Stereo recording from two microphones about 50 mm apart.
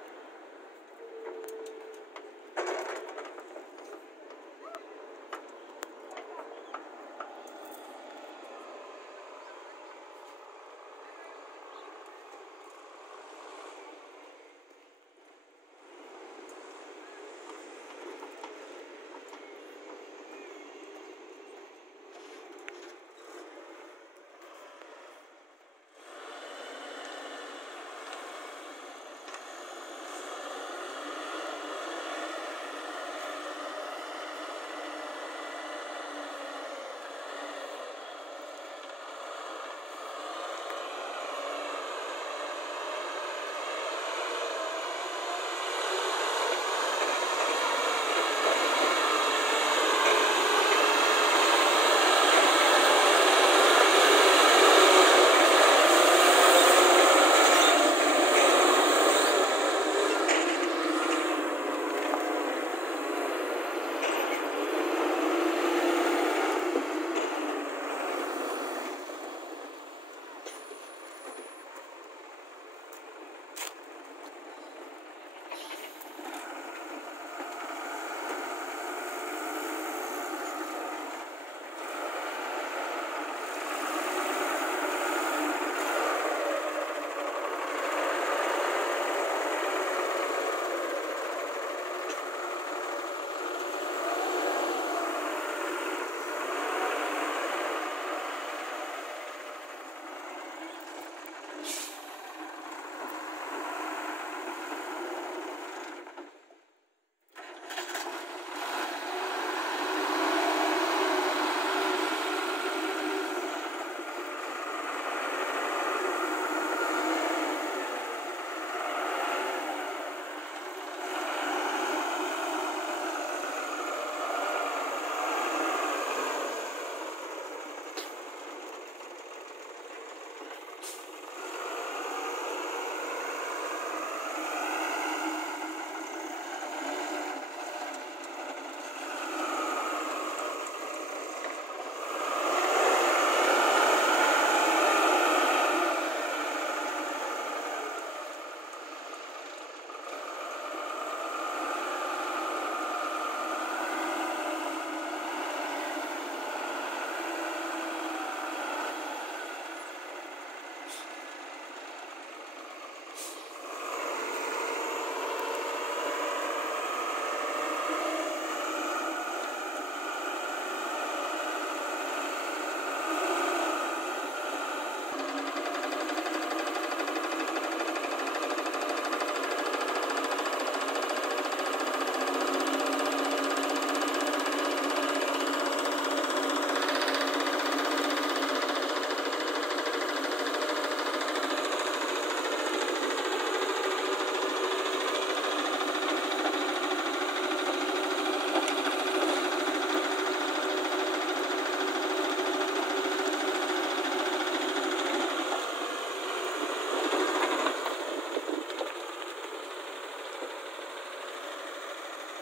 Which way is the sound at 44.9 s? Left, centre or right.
Left.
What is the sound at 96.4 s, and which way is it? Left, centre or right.
Vehicle, left.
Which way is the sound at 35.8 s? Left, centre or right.
Centre.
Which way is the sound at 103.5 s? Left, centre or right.
Left.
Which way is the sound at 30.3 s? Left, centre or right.
Centre.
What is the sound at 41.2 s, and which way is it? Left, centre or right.
Vehicle, left.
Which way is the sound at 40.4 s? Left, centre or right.
Centre.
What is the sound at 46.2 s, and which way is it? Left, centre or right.
Train, left.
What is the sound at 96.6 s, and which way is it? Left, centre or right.
Vehicle, left.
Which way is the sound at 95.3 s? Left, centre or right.
Left.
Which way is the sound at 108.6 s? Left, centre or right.
Left.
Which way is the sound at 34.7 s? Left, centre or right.
Centre.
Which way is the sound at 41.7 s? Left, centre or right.
Left.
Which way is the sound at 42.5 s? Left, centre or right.
Left.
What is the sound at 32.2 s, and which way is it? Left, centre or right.
Vehicle, centre.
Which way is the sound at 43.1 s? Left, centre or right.
Left.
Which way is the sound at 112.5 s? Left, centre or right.
Left.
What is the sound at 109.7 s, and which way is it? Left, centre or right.
Vehicle, left.